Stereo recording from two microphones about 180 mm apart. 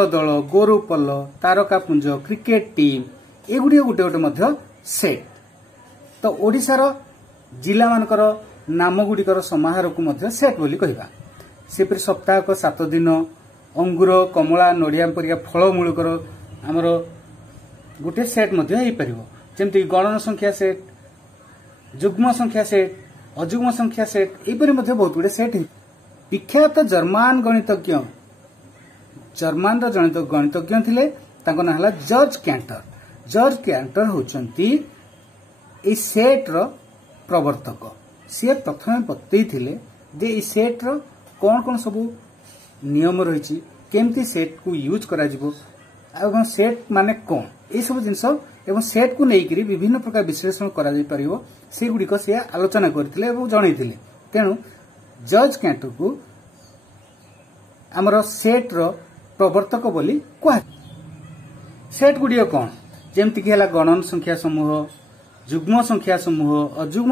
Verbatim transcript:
दल गोरुपल तारकापुंज cricket team एगुड़ी गोटे गोटे सेट तो ओडिशार जिला मानकर नाम गुड़िकर समाहार को सेट बोली कहबा सेपरि सप्ताहक सात दिन अंगूर कमला नड़िया परिया फलमूलकर आमर गोटे सेट जमती गणन संख्या सेट जुग्म संख्या सेट अजुग्म संख्या सेट यहपरि बहुत गुड़े सेट विख्यात जर्मान गणितज्ञ जर्मान जनित गणितज्ञ थिले तांको नाम हला जॉर्ज कैंटर जॉर्ज कैंटर होचंती ए सेट रो प्रवर्तक सी प्रथम बतई थिले जे ए सेट रो कौन कौन सब नियम रही केमती सेट को यूज करा जिवो एवं सेट माने कौन ये सब जिनस एवं सेट को लेकर विभिन्न प्रकार विश्लेषण करा जाई परिवो से गुडिक से आलोचना करथिले एवं जणैथिले तेणु जॉर्ज कैंटर को आमर सेट रो प्रवर्तक बोली कह सेट गुड़िक कौन जमती गणन संख्या समूह जुग्म संख्या समूह अजुग्म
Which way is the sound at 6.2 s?
20° left (ahead or behind).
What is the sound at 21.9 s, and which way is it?
Speech, centre (ahead or behind).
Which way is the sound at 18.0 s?
10° left (ahead or behind).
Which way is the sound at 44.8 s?
10° left (ahead or behind).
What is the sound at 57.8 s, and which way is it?
Speech, 20° left (ahead or behind).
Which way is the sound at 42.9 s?
15° left (ahead or behind).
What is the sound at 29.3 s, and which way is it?
Speech, 20° left (ahead or behind).